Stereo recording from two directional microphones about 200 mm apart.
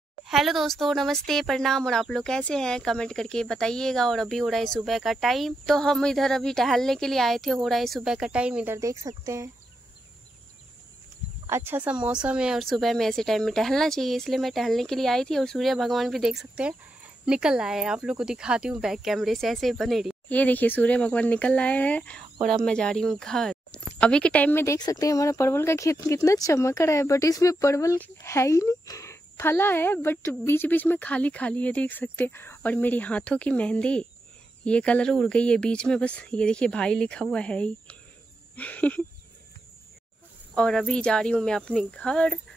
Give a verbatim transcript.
Hello दोस्तों, नमस्ते, प्रणाम। और आप लोग कैसे हैं कमेंट करके बताइएगा। और अभी हो रहा है सुबह का टाइम, तो हम इधर अभी टहलने के लिए आए थे। हो रहा है सुबह का टाइम, इधर देख सकते हैं अच्छा सा मौसम है और सुबह में ऐसे टाइम में टहलना चाहिए, इसलिए मैं टहलने के लिए आई थी। और सूर्य भगवान भी देख सकते हैं निकल आए हैं। आप लोग को दिखाती हूँ बैक कैमरे से, ऐसे बने रही। ये देखिए सूर्य भगवान निकल आए हैं और अब मैं जा रही हूँ घर। अभी के टाइम में देख सकते हैं हमारा परवल का खेत कितना चमक रहा है, बट इसमें परवल है ही नहीं, फला है बट बीच बीच में खाली खाली है, देख सकते हैं। और मेरी हाथों की मेहंदी ये कलर उड़ गई है बीच में, बस ये देखिए भाई लिखा हुआ है ही। और अभी जा रही हूँ मैं अपने घर।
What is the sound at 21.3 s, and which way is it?
Speech, 5° left (ahead or behind).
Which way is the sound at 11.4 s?
10° right (ahead or behind).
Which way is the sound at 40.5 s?
5° left (ahead or behind).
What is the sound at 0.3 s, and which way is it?
Speech, centre (ahead or behind).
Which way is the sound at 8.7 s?
15° right (ahead or behind).